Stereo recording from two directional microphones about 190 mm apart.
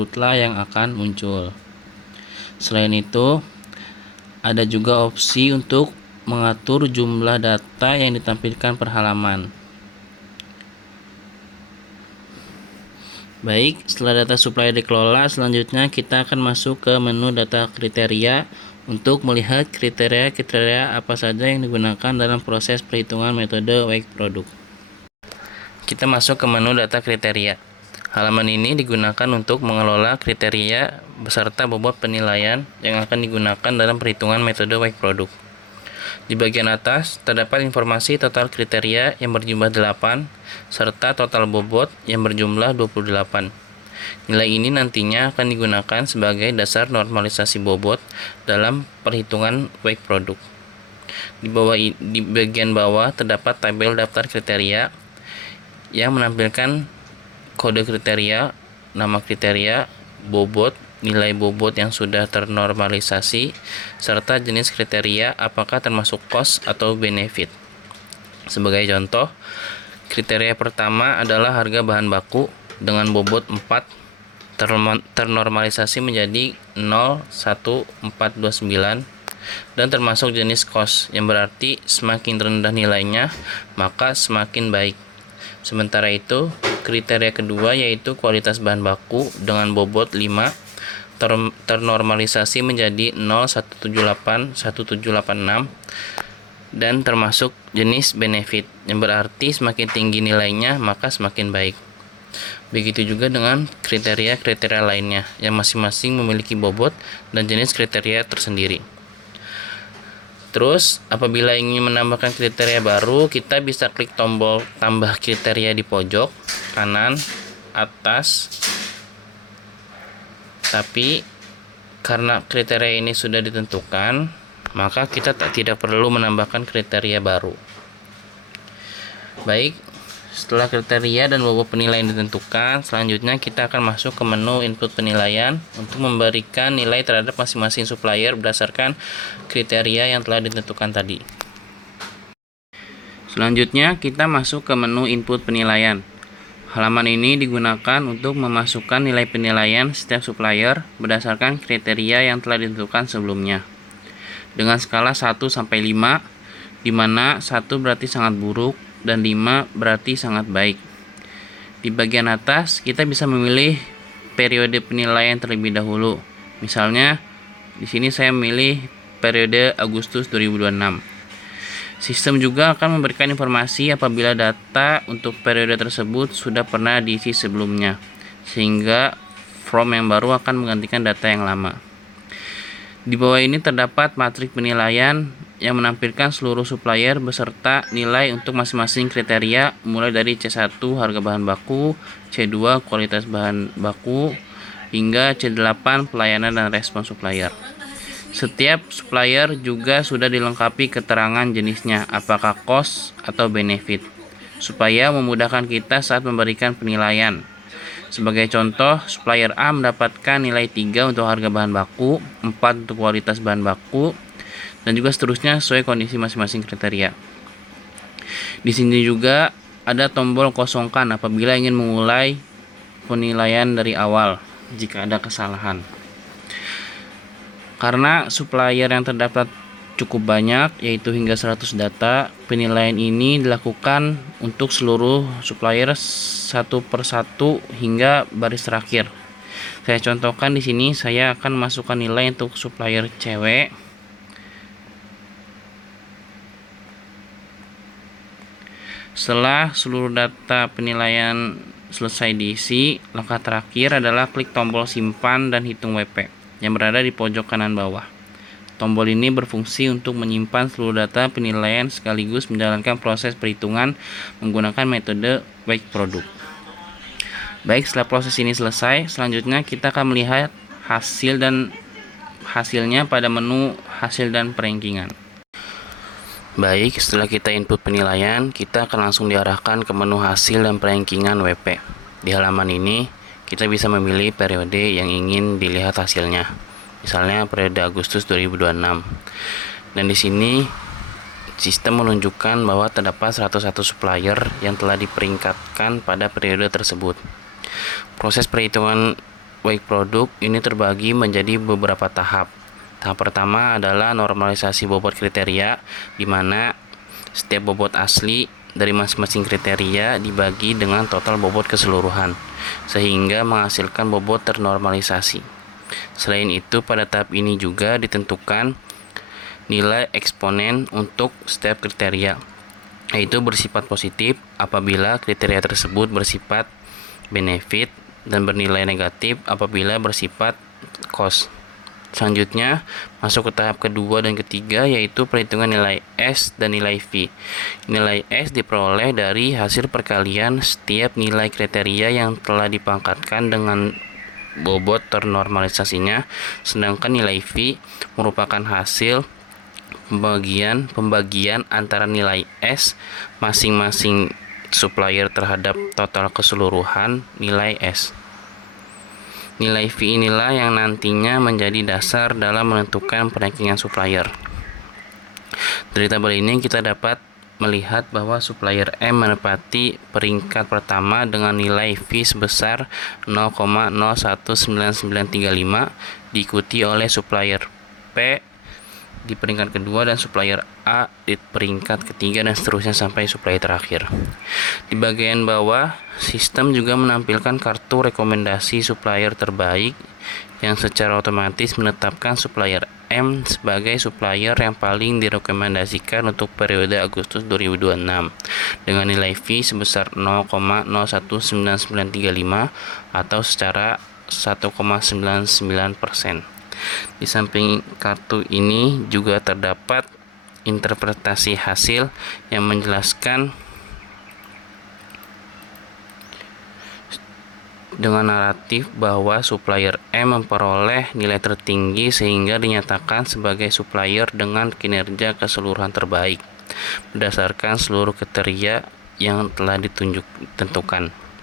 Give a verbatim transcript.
outlah yang akan muncul. Selain itu, ada juga opsi untuk mengatur jumlah data yang ditampilkan per halaman. Baik, setelah data supplier dikelola, selanjutnya kita akan masuk ke menu data kriteria untuk melihat kriteria-kriteria apa saja yang digunakan dalam proses perhitungan metode W A C produk. Kita masuk ke menu data kriteria. Halaman ini digunakan untuk mengelola kriteria beserta bobot penilaian yang akan digunakan dalam perhitungan metode W A C produk. Di bagian atas terdapat informasi total kriteria yang berjumlah delapan serta total bobot yang berjumlah dua puluh delapan. Nilai ini nantinya akan digunakan sebagai dasar normalisasi bobot dalam perhitungan W A C produk. Di bawah di bagian bawah terdapat tabel daftar kriteria yang menampilkan kode kriteria, nama kriteria, bobot, nilai bobot yang sudah ternormalisasi, serta jenis kriteria apakah termasuk cost atau benefit. Sebagai contoh, kriteria pertama adalah harga bahan baku dengan bobot empat ternormalisasi menjadi nol satu empat dua sembilan dan termasuk jenis cost, yang berarti semakin rendah nilainya maka semakin baik. Sementara itu, kriteria kedua yaitu kualitas bahan baku dengan bobot lima ternormalisasi menjadi nol satu tujuh delapan satu tujuh delapan enam dan termasuk jenis benefit, yang berarti semakin tinggi nilainya maka semakin baik. Begitu juga dengan kriteria-kriteria lainnya yang masing-masing memiliki bobot dan jenis kriteria tersendiri. Terus, apabila ingin menambahkan kriteria baru, kita bisa klik tombol tambah kriteria di pojok kanan atas. Tapi karena kriteria ini sudah ditentukan, maka kita tak tidak perlu menambahkan kriteria baru. Baik, setelah kriteria dan bobot penilaian ditentukan, selanjutnya kita akan masuk ke menu input penilaian untuk memberikan nilai terhadap masing-masing supplier berdasarkan kriteria yang telah ditentukan tadi. Selanjutnya kita masuk ke menu input penilaian. Halaman ini digunakan untuk memasukkan nilai penilaian setiap supplier berdasarkan kriteria yang telah ditentukan sebelumnya. Dengan skala satu sampai lima, di mana satu berarti sangat buruk dan lima berarti sangat baik. Di bagian atas kita bisa memilih periode penilaian terlebih dahulu. Misalnya di sini saya memilih periode Agustus dua ribu dua puluh enam. Sistem juga akan memberikan informasi apabila data untuk periode tersebut sudah pernah diisi sebelumnya, sehingga form yang baru akan menggantikan data yang lama. Di bawah ini terdapat matrik penilaian yang menampilkan seluruh supplier beserta nilai untuk masing-masing kriteria, mulai dari C satu harga bahan baku, C dua kualitas bahan baku, hingga C delapan pelayanan dan respon supplier. Setiap supplier juga sudah dilengkapi keterangan jenisnya, apakah cost atau benefit, supaya memudahkan kita saat memberikan penilaian. Sebagai contoh, supplier A mendapatkan nilai tiga untuk harga bahan baku, empat untuk kualitas bahan baku, dan juga seterusnya sesuai kondisi masing-masing kriteria. Di sini juga ada tombol kosongkan apabila ingin memulai penilaian dari awal jika ada kesalahan. Karena supplier yang terdapat cukup banyak, yaitu hingga seratus data, penilaian ini dilakukan untuk seluruh supplier satu persatu hingga baris terakhir. Saya contohkan di sini, saya akan masukkan nilai untuk supplier cewek. Setelah seluruh data penilaian selesai diisi, langkah terakhir adalah klik tombol simpan dan hitung W P yang berada di pojok kanan bawah. Tombol ini berfungsi untuk menyimpan seluruh data penilaian sekaligus menjalankan proses perhitungan menggunakan metode weight product. Baik, setelah proses ini selesai, selanjutnya kita akan melihat hasil dan hasilnya pada menu hasil dan perankingan. Baik, setelah kita input penilaian, kita akan langsung diarahkan ke menu hasil dan perankingan W P. Di halaman ini, kita bisa memilih periode yang ingin dilihat hasilnya. Misalnya periode Agustus dua ribu dua puluh enam. Dan di sini sistem menunjukkan bahwa terdapat seratus satu supplier yang telah diperingkatkan pada periode tersebut. Proses perhitungan weight product ini terbagi menjadi beberapa tahap. Tahap pertama adalah normalisasi bobot kriteria, di mana setiap bobot asli dari masing-masing kriteria dibagi dengan total bobot keseluruhan, sehingga menghasilkan bobot ternormalisasi. Selain itu, pada tahap ini juga ditentukan nilai eksponen untuk setiap kriteria, yaitu bersifat positif apabila kriteria tersebut bersifat benefit dan bernilai negatif apabila bersifat cost. Selanjutnya, masuk ke tahap kedua dan ketiga, yaitu perhitungan nilai S dan nilai V. Nilai S diperoleh dari hasil perkalian setiap nilai kriteria yang telah dipangkatkan dengan bobot ternormalisasinya, sedangkan nilai V merupakan hasil pembagian pembagian antara nilai S masing-masing supplier terhadap total keseluruhan nilai S. Nilai V inilah yang nantinya menjadi dasar dalam menentukan perankingan supplier. Dari tabel ini kita dapat melihat bahwa supplier M menempati peringkat pertama dengan nilai V sebesar nol koma nol satu sembilan sembilan tiga lima, diikuti oleh supplier P di peringkat kedua dan supplier A di peringkat ketiga, dan seterusnya sampai supplier terakhir. Di bagian bawah, sistem juga menampilkan kartu rekomendasi supplier terbaik yang secara otomatis menetapkan supplier M sebagai supplier yang paling direkomendasikan untuk periode Agustus dua ribu dua puluh enam dengan nilai V sebesar nol koma nol satu sembilan sembilan tiga lima atau secara satu koma sembilan sembilan persen. Di samping kartu ini juga terdapat interpretasi hasil yang menjelaskan dengan naratif bahwa supplier M memperoleh nilai tertinggi sehingga dinyatakan sebagai supplier dengan kinerja keseluruhan terbaik berdasarkan seluruh kriteria yang telah ditunjuk tentukan.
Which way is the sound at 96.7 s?
50° left (ahead or behind).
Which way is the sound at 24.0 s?
35° left (ahead or behind).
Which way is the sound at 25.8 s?
50° left (ahead or behind).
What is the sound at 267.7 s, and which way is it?
Speech, 5° left (ahead or behind).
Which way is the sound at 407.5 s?
60° left (ahead or behind).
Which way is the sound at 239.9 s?
Centre (ahead or behind).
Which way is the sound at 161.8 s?
5° right (ahead or behind).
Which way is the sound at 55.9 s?
50° left (ahead or behind).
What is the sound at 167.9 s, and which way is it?
Speech, 5° right (ahead or behind).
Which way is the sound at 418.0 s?
55° left (ahead or behind).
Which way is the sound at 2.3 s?
35° left (ahead or behind).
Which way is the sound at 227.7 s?
5° left (ahead or behind).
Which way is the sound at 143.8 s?
5° left (ahead or behind).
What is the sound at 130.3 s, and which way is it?
Speech, 60° left (ahead or behind).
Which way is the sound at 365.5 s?
55° left (ahead or behind).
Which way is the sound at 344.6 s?
60° left (ahead or behind).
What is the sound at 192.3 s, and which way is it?
Speech, 5° right (ahead or behind).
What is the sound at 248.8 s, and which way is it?
Speech, centre (ahead or behind).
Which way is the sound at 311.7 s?
50° left (ahead or behind).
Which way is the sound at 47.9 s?
50° left (ahead or behind).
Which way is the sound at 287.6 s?
45° left (ahead or behind).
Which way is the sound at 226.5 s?
Centre (ahead or behind).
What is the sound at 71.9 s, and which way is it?
Speech, 55° left (ahead or behind).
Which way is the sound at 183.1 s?
Centre (ahead or behind).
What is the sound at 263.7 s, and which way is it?
Speech, centre (ahead or behind).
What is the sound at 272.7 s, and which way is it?
Speech, centre (ahead or behind).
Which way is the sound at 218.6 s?
Centre (ahead or behind).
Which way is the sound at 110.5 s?
45° left (ahead or behind).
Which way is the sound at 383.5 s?
45° left (ahead or behind).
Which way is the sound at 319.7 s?
55° left (ahead or behind).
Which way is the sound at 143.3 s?
5° left (ahead or behind).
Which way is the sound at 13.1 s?
30° left (ahead or behind).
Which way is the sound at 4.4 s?
35° left (ahead or behind).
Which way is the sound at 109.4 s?
50° left (ahead or behind).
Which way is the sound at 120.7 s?
50° left (ahead or behind).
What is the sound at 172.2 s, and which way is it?
Speech, 5° right (ahead or behind).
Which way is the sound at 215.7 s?
Centre (ahead or behind).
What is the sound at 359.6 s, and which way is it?
Speech, 60° left (ahead or behind).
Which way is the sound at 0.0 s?
30° left (ahead or behind).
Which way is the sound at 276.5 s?
50° left (ahead or behind).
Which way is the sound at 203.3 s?
5° right (ahead or behind).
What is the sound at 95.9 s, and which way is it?
Ping, 45° left (ahead or behind).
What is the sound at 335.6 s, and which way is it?
Speech, 50° left (ahead or behind).